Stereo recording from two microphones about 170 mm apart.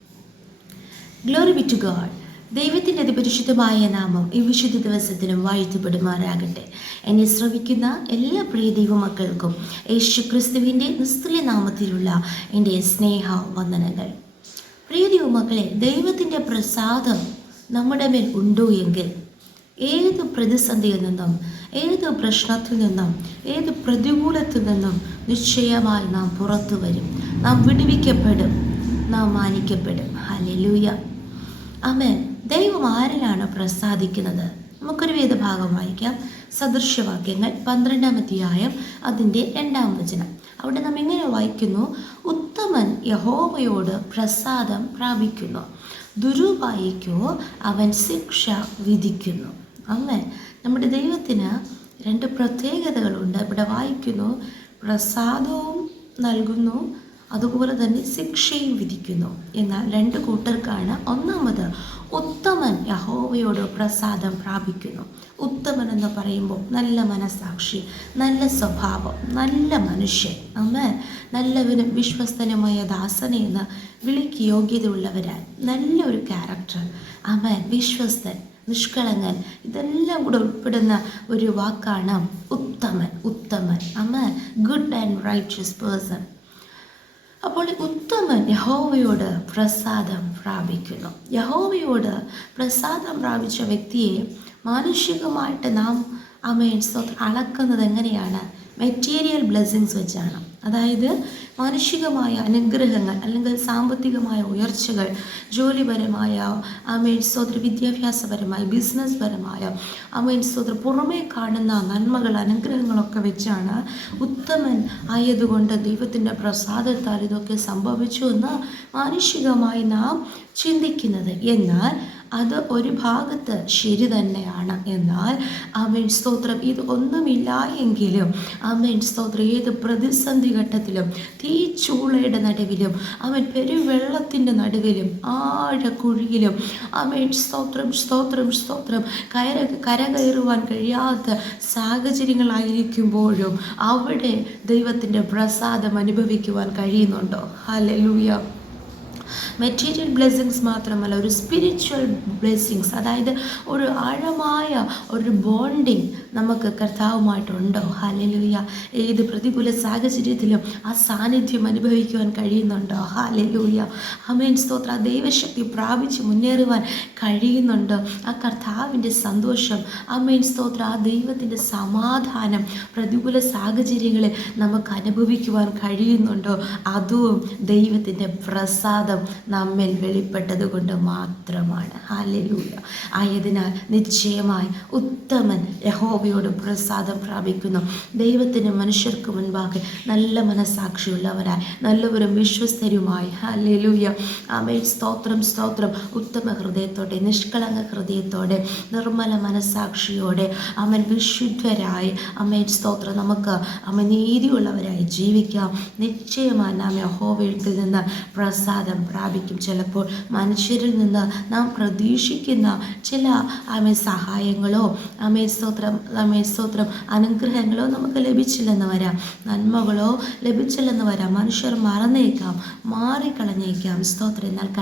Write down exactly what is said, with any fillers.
Glory B to God. ദൈവത്തിൻ്റെ അതിപരിശുദ്ധമായ നാമം ഈ വിശുദ്ധ ദിവസത്തിലും വാഴ്ത്തപ്പെടുമാറാകട്ടെ. എന്നെ ശ്രവിക്കുന്ന എല്ലാ പ്രിയ ദൈവമക്കൾക്കും യേശു ക്രിസ്തുവിൻ്റെ നിസ്തുല്യ നാമത്തിലുള്ള എൻ്റെ സ്നേഹ വന്ദനങ്ങൾ. പ്രിയ ദൈവമക്കളെ, ദൈവത്തിൻ്റെ പ്രസാദം നമ്മുടെ മേൽ ഉണ്ടോ എങ്കിൽ ഏത് പ്രതിസന്ധിയിൽ നിന്നും, ഏത് പ്രശ്നത്തിൽ നിന്നും, ഏത് പ്രതികൂലത്തിൽ നിന്നും നിശ്ചയമായി നാം പുറത്തു വരും. നാം വിടുവിക്കപ്പെടും, നാം മാനിക്കപ്പെടും. ഹല്ലേലൂയ, ആമേൻ. ദൈവം ആരിലാണ് പ്രസാദിക്കുന്നത്? നമുക്കൊരു വേദഭാഗം വായിക്കാം. സദൃശ്യവാക്യങ്ങൾ പന്ത്രണ്ടാം അധ്യായം അതിൻ്റെ രണ്ടാം വചനം. അവിടെ നാം ഇങ്ങനെ വായിക്കുന്നു: ഉത്തമൻ യഹോവയോട് പ്രസാദം പ്രാപിക്കുന്നു, ദുരുപായിക്കോ അവൻ ശിക്ഷ വിധിക്കുന്നു. ആമേൻ. നമ്മുടെ ദൈവത്തിന് രണ്ട് പ്രത്യേകതകളുണ്ട്. ഇവിടെ വായിക്കുന്നു, പ്രസാദവും നൽകുന്നു, അതുപോലെ തന്നെ ശിക്ഷയും വിധിക്കുന്നു. എന്നാൽ രണ്ട് കൂട്ടർക്കാണ്. ഒന്നാമത്, ഉത്തമൻ യഹോവയോട് പ്രസാദം പ്രാപിക്കുന്നു. ഉത്തമൻ എന്ന് പറയുമ്പോൾ നല്ല മനസാക്ഷി, നല്ല സ്വഭാവം, നല്ല മനുഷ്യൻ, ആമേൻ, നല്ലവനും വിശ്വസ്തനുമായ ദാസനെ എന്ന് വിളിക്ക് യോഗ്യതയുള്ളവരാൽ നല്ലൊരു ക്യാരക്ടർ, ആമേൻ, വിശ്വസ്തൻ, നിഷ്കളങ്കൻ, ഇതെല്ലാം കൂടെ ഉൾപ്പെടുന്ന ഒരു വാക്കാണ് ഉത്തമൻ. ഉത്തമൻ, ആമേൻ, ഗുഡ് ആൻഡ് റൈച്ചസ് പേഴ്സൺ. അപ്പോൾ ഉത്തമൻ യഹോവയോട് പ്രസാദം പ്രാപിക്കുന്നു. യഹോവയോട് പ്രസാദം പ്രാപിച്ച വ്യക്തിയെ മാനുഷികമായിട്ട് നാം ആമേൻ അളക്കുന്നത് എങ്ങനെയാണ്? മെറ്റീരിയൽ ബ്ലെസ്സിങ്സ് വെച്ചാണ്. അതായത് മാനുഷികമായ അനുഗ്രഹങ്ങൾ, അല്ലെങ്കിൽ സാമ്പത്തികമായ ഉയർച്ചകൾ, ജോലിപരമായ ആമേൻ സ്വതന്ത്ര, വിദ്യാഭ്യാസപരമായ, ബിസിനസ് പരമായ ആമേൻ സ്വതന്ത്ര, പുറമേ കാണുന്ന നന്മകൾ, അനുഗ്രഹങ്ങളൊക്കെ വെച്ചാണ് ഉത്തമൻ ആയതുകൊണ്ട് ദൈവത്തിൻ്റെ പ്രസാദത്താൽ ഇതൊക്കെ സംഭവിച്ചു എന്ന് മാനുഷികമായി നാം ചിന്തിക്കുന്നത്. എന്നാൽ അത് ഒരു ഭാഗത്ത് ശരി തന്നെയാണ്. എന്നാൽ ആമേൻ സ്തോത്രം, ഇത് ഒന്നുമില്ല എങ്കിലും ആമേൻ സ്തോത്രം, ഏത് പ്രതിസന്ധി ഘട്ടത്തിലും, തീച്ചൂളയുടെ നടുവിലും, അവൻ പെരുവെള്ളത്തിൻ്റെ നടുവിലും, ആഴക്കുഴിയിലും, ആമേൻ സ്തോത്രം സ്തോത്രം സ്തോത്രം കയറ കരകയറുവാൻ കഴിയാത്ത സാഹചര്യങ്ങളായിരിക്കുമ്പോഴും അവിടെ ദൈവത്തിൻ്റെ പ്രസാദം അനുഭവിക്കുവാൻ കഴിയുന്നുണ്ടോ? ഹല്ലേലൂയ. മെറ്റീരിയൽ ബ്ലെസ്സിങ്സ് മാത്രമല്ല, ഒരു സ്പിരിച്വൽ ബ്ലെസ്സിങ്സ്, അതായത് ഒരു ആഴമായ ഒരു ബോണ്ടിങ് നമുക്ക് കർത്താവുമായിട്ടുണ്ടോ? ഹല്ലേലൂയ. ഏത് പ്രതികൂല സാഹചര്യത്തിലും ആ സാന്നിധ്യം അനുഭവിക്കുവാൻ കഴിയുന്നുണ്ടോ? ഹല്ലേലൂയ. ആമേൻ സ്തോത്ര. ദൈവശക്തി പ്രാപിച്ച് മുന്നേറുവാൻ കഴിയുന്നുണ്ടോ? ആ കർത്താവിൻ്റെ സന്തോഷം, ആമേൻ സ്തോത്ര, ആ ദൈവത്തിൻ്റെ സമാധാനം പ്രതികൂല സാഹചര്യങ്ങളിൽ നമുക്ക് അനുഭവിക്കുവാൻ കഴിയുന്നുണ്ടോ? അതും ദൈവത്തിൻ്റെ പ്രസാദം നമ്മിൽ വെളിപ്പെട്ടത് കൊണ്ട് മാത്രമാണ്. ഹല്ലേലൂയ. ആയതിനാൽ നിശ്ചയമായി ഉത്തമൻ യഹോവയോട് പ്രസാദം പ്രാപിക്കുന്നു. ദൈവത്തിന് മനുഷ്യർക്ക് മുൻപാകെ നല്ല മനസാക്ഷിയുള്ളവരായി, നല്ലവരും വിശ്വസ്തരുമായി, ഹല്ലേലൂയ, ആമേൻ സ്തോത്രം സ്തോത്രം, ഉത്തമ ഹൃദയത്തോടെ, നിഷ്കളങ്ക ഹൃദയത്തോടെ, നിർമ്മല മനസാക്ഷിയോടെ, അവൻ വിശുദ്ധരായി, ആമേൻ സ്തോത്രം, നമുക്ക് അവൻ നീതിയുള്ളവരായി ജീവിക്കാം. നിശ്ചയമായി നാം യഹോവയിൽ നിന്ന് പ്രസാദം പ്രാപിക്കും. ചിലപ്പോൾ മനുഷ്യരിൽ നിന്ന് നാം പ്രതീക്ഷിക്കുന്ന ചില ആമേൻ സഹായങ്ങളോ ആമേൻ സ്തോത്രം ആമേൻ സ്തോത്രം അനുഗ്രഹങ്ങളോ നമുക്ക് ലഭിച്ചില്ലെന്ന് വരാം, നന്മകളോ ലഭിച്ചില്ലെന്ന് വരാം. മനുഷ്യർ മറന്നേക്കാം, മാറിക്കളഞ്ഞേക്കാം. സ്തോത്രം. എന്നാൽ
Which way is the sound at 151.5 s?
10° left (ahead or behind).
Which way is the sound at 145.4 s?
20° right (ahead or behind).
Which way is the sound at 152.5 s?
20° right (ahead or behind).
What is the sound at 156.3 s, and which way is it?
Speech, 15° right (ahead or behind).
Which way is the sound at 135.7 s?
5° left (ahead or behind).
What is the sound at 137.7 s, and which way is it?
Speech, 15° right (ahead or behind).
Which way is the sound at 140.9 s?
15° right (ahead or behind).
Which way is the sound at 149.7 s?
20° right (ahead or behind).